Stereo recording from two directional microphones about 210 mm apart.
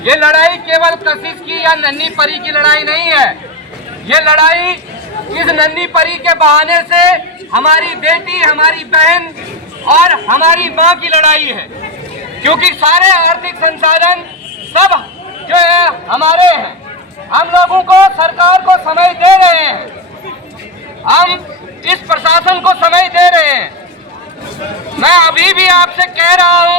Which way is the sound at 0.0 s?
30° right (ahead or behind).